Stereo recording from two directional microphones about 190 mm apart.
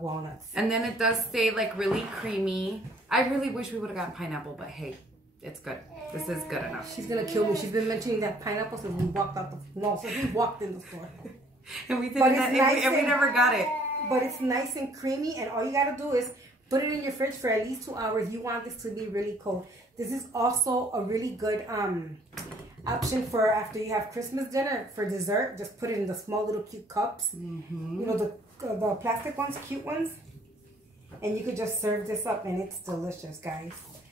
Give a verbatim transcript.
walnuts. And then it does say like really creamy. I really wish we would have gotten pineapple, but hey, it's good. This is good enough. She's gonna kill me. She's been mentioning that pineapple since we walked out the no, since we walked in the store. And we didn't. But it's nice and, and we never got it. But it's nice and creamy, and all you gotta do is put it in your fridge for at least two hours. You want this to be really cold. This is also a really good um option for after you have Christmas dinner for dessert. Just put it in the small little cute cups. Mm-hmm. You know the uh, the plastic ones, cute ones, and you could just serve this up, and it's delicious, guys.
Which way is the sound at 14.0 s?
15° right (ahead or behind).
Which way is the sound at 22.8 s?
15° right (ahead or behind).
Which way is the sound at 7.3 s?
20° right (ahead or behind).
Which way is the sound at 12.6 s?
10° right (ahead or behind).